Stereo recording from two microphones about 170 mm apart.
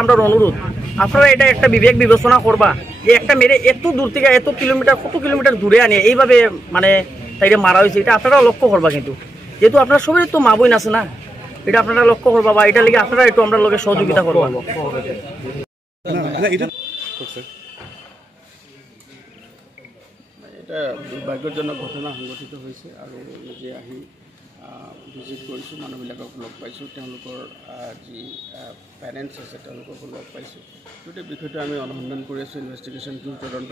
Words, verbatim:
আমরা অনুরোধ আপনারা এটা একটা বিবেক বিবেচনা করবা যে একটা মেরে এত দূর থেকে এত কিলোমিটার কত কিলোমিটার দূরে আনে এইভাবে মানে তাইরে মারা হয়েছে, এটা আপনারা লক্ষ্য করবা। কিন্তু যেহেতু আপনারা সবাই তো মা বোন আছে না, এটা আপনারা লক্ষ্য করবা বা এটা লেগে আপনারা একটু আমরা লোকের সহযোগিতা করবা। এটা দুর্ভাগ্যজনক ঘটনা সংঘটিত হৈছে আৰু নিজে আহি ভিজিট কৰিছোঁ, মানুহবিলাকক লগ পাইছোঁ, তেওঁলোকৰ যি পেৰেণ্টছ আছে তেওঁলোককো লগ পাইছোঁ। গোটেই বিষয়টো আমি অনুসন্ধান কৰি আছোঁ, ইনভেষ্টিগেশ্যন তদন্ত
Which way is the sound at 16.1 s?
90° right.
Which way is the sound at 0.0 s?
10° left (ahead or behind).